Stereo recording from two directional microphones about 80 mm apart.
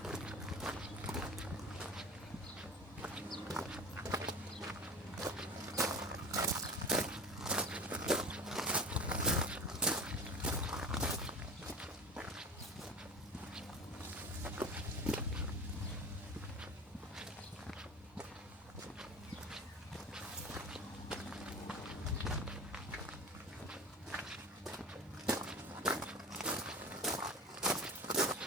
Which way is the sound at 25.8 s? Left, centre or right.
Centre.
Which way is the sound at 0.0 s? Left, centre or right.
Centre.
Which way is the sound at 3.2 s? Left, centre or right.
Centre.